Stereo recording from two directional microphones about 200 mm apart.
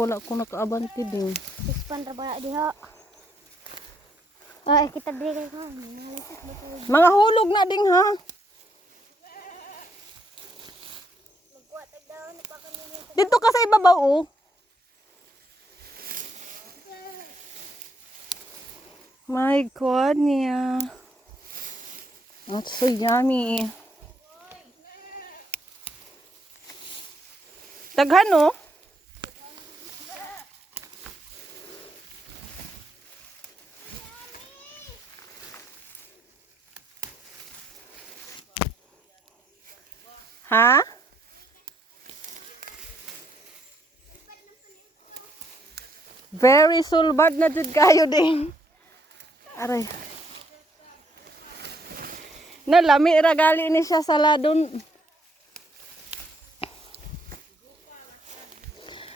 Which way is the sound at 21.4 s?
45° right (ahead or behind).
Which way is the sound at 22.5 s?
25° left (ahead or behind).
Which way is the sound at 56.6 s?
30° left (ahead or behind).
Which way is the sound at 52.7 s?
Centre (ahead or behind).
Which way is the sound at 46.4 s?
15° left (ahead or behind).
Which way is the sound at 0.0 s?
15° left (ahead or behind).